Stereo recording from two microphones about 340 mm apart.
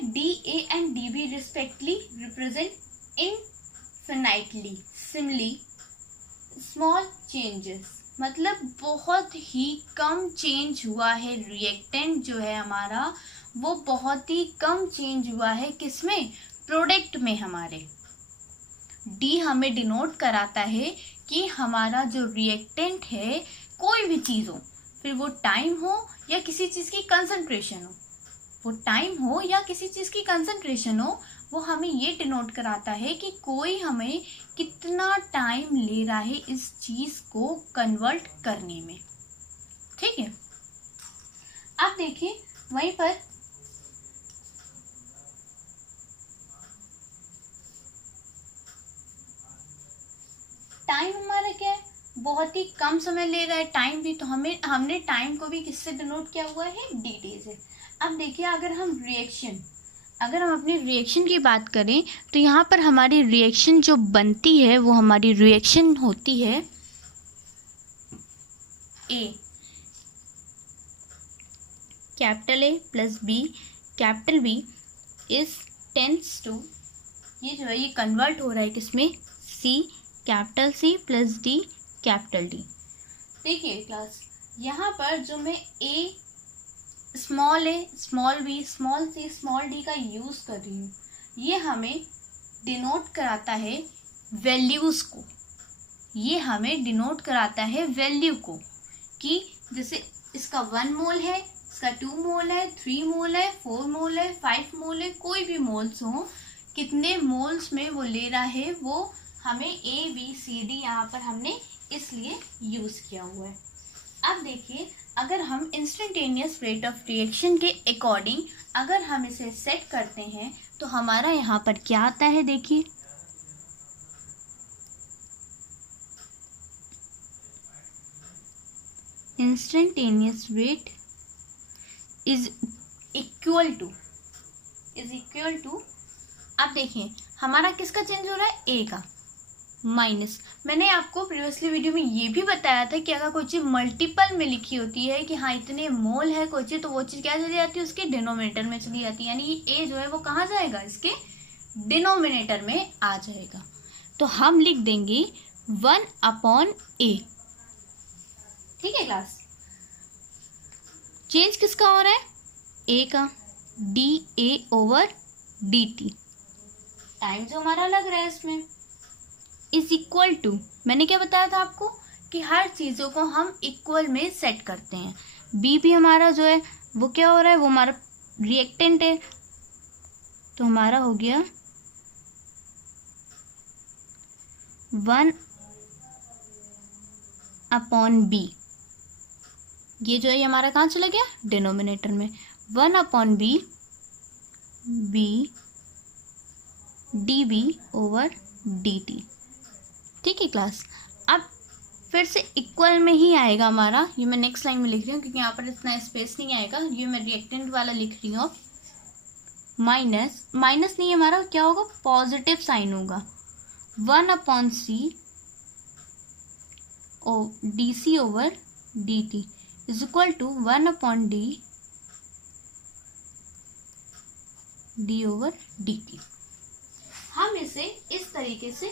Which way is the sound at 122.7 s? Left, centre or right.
Right.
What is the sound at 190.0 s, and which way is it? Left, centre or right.
A woman's voice, centre.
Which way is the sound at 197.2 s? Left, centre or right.
Centre.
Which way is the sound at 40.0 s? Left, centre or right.
Centre.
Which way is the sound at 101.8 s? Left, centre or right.
Centre.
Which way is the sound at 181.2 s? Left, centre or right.
Centre.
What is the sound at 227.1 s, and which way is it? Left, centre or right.
A woman's voice, centre.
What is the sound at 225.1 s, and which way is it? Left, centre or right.
A woman's voice, centre.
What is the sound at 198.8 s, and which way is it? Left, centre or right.
A woman's voice, centre.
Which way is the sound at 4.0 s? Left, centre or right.
Centre.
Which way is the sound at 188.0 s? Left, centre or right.
Centre.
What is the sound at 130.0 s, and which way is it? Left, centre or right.
Speech, right.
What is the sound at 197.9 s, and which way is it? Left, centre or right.
Speech, right.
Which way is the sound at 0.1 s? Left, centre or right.
Centre.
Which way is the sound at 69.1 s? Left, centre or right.
Centre.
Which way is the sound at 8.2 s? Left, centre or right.
Centre.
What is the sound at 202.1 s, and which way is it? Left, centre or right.
A woman's voice, right.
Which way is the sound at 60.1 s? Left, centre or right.
Centre.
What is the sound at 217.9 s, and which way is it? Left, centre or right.
A woman's voice, centre.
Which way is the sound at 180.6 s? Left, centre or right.
Right.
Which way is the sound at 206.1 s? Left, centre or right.
Centre.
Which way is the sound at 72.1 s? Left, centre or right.
Centre.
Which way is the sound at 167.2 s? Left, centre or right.
Centre.